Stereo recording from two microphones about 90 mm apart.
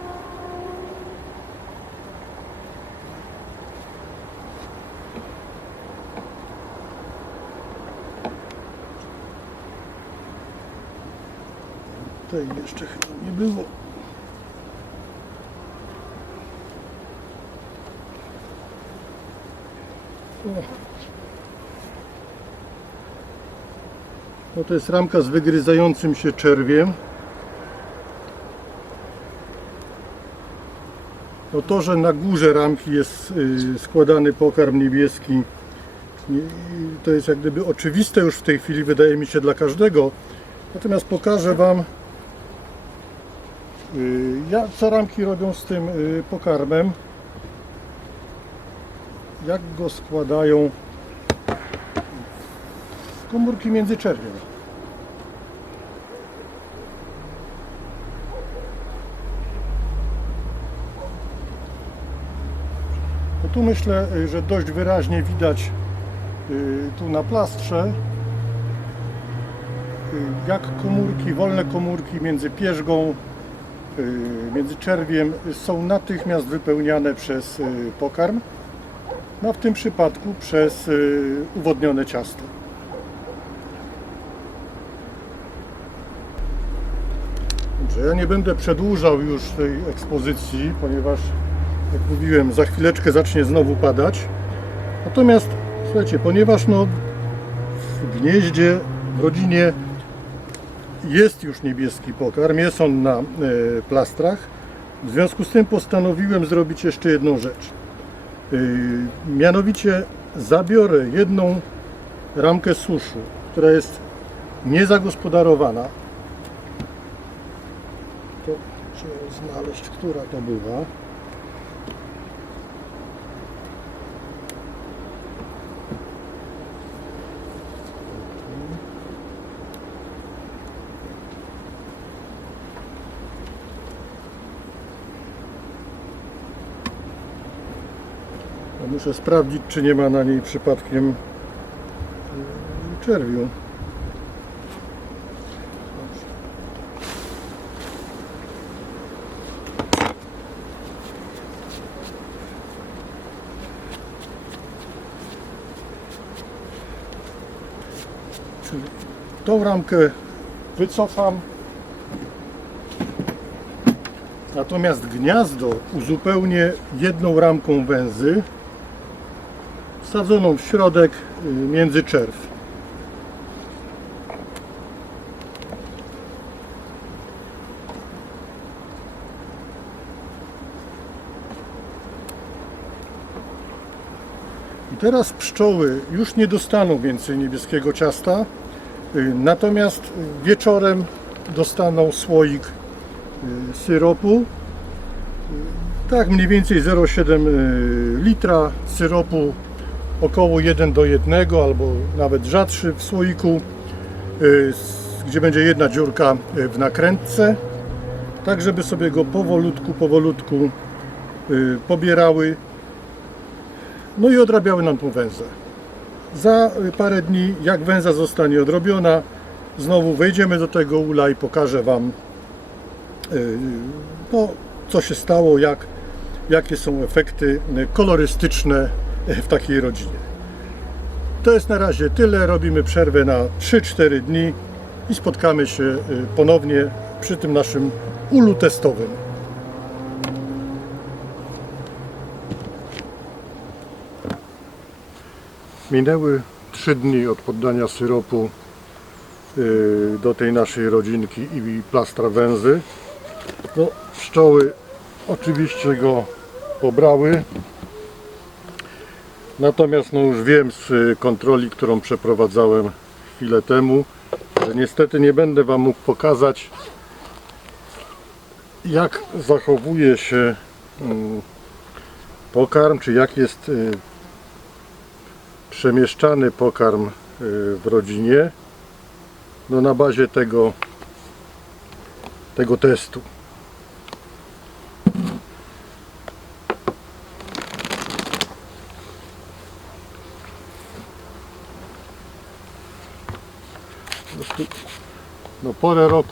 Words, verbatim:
Tutaj jeszcze chyba nie było. O. No to jest ramka z wygryzającym się czerwiem. No to, że na górze ramki jest yy, składany pokarm niebieski, yy, to jest jak gdyby oczywiste już w tej chwili, wydaje mi się, dla każdego. Natomiast pokażę Wam, yy, ja, co ramki robią z tym yy, pokarmem, jak go składają w komórki między czerwiem. No tu myślę, że dość wyraźnie widać tu na plastrze, jak komórki, wolne komórki między pierzgą, między czerwiem są natychmiast wypełniane przez pokarm, no w tym przypadku przez uwodnione ciasto. Dobrze, ja nie będę przedłużał już tej ekspozycji, ponieważ, jak mówiłem, za chwileczkę zacznie znowu padać. Natomiast, słuchajcie, ponieważ no, w gnieździe, w rodzinie jest już niebieski pokarm, jest on na e, plastrach, w związku z tym postanowiłem zrobić jeszcze jedną rzecz. E, mianowicie zabiorę jedną ramkę suszu, która jest niezagospodarowana. To trzeba znaleźć, która to była. Muszę sprawdzić, czy nie ma na niej przypadkiem czerwiu. Czyli tą ramkę wycofam, natomiast gniazdo uzupełnię jedną ramką węzy wsadzoną w środek między czerw. I teraz pszczoły już nie dostaną więcej niebieskiego ciasta, natomiast wieczorem dostaną słoik syropu. Tak mniej więcej zero przecinek siedem litra syropu, około jeden do jednego albo nawet rzadszy w słoiku, gdzie będzie jedna dziurka w nakrętce, tak żeby sobie go powolutku, powolutku pobierały, no i odrabiały nam tą węzę. Za parę dni, jak węza zostanie odrobiona, znowu wejdziemy do tego ula i pokażę Wam, no, co się stało, jak, jakie są efekty kolorystyczne w takiej rodzinie. To jest na razie tyle. Robimy przerwę na trzy cztery dni i spotkamy się ponownie przy tym naszym ulu testowym. Minęły trzy dni od poddania syropu do tej naszej rodzinki i plastra węzy. No, pszczoły oczywiście go pobrały. Natomiast no już wiem z kontroli, którą przeprowadzałem chwilę temu, że niestety nie będę Wam mógł pokazać, jak zachowuje się pokarm, czy jak jest przemieszczany pokarm w rodzinie, no na bazie tego, tego testu. No, porę roku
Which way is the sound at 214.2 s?
10° right (ahead or behind).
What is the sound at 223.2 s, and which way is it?
Speech, 10° right (ahead or behind).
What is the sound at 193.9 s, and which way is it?
Speech, 15° right (ahead or behind).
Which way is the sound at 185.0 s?
10° right (ahead or behind).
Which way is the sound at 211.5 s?
10° right (ahead or behind).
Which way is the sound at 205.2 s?
5° right (ahead or behind).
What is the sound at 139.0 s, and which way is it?
Speech, 15° right (ahead or behind).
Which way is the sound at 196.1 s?
10° right (ahead or behind).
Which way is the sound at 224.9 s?
10° right (ahead or behind).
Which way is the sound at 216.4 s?
10° right (ahead or behind).